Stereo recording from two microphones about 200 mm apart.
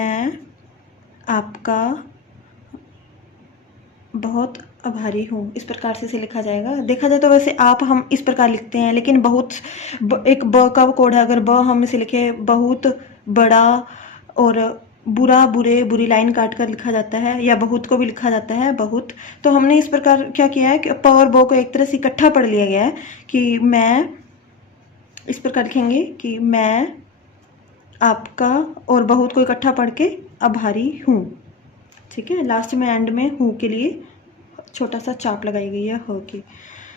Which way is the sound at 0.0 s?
40° left (ahead or behind).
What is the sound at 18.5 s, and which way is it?
Speech, 40° left (ahead or behind).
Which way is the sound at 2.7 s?
40° left (ahead or behind).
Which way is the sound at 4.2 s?
45° left (ahead or behind).